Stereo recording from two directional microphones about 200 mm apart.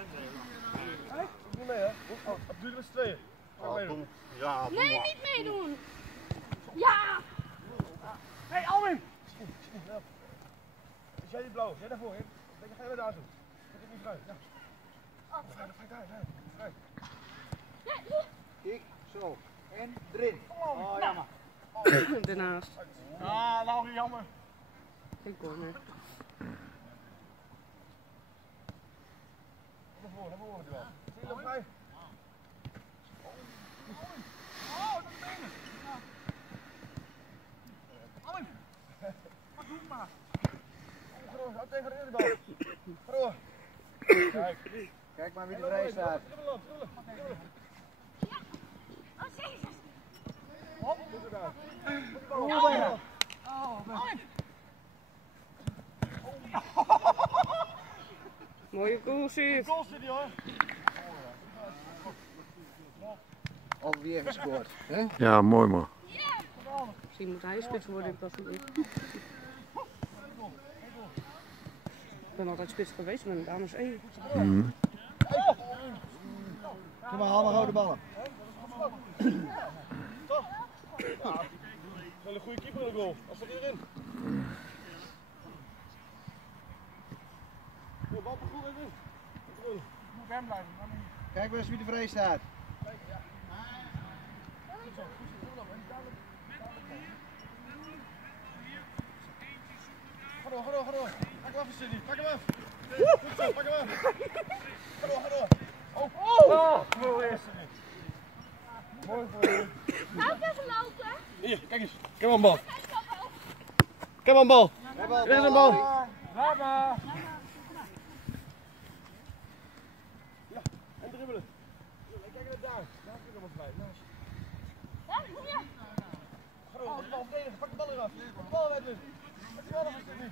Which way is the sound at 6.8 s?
20° right (ahead or behind).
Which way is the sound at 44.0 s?
45° left (ahead or behind).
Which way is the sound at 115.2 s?
25° left (ahead or behind).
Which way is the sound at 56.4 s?
Centre (ahead or behind).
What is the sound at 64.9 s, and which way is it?
Speech, 25° right (ahead or behind).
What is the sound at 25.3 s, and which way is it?
Speech, 20° left (ahead or behind).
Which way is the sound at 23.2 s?
5° right (ahead or behind).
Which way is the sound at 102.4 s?
10° right (ahead or behind).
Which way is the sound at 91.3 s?
40° right (ahead or behind).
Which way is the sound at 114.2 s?
35° left (ahead or behind).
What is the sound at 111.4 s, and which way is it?
Speech, 30° left (ahead or behind).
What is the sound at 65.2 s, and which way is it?
Speech, 5° left (ahead or behind).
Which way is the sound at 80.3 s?
35° left (ahead or behind).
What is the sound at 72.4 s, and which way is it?
Speech, 40° right (ahead or behind).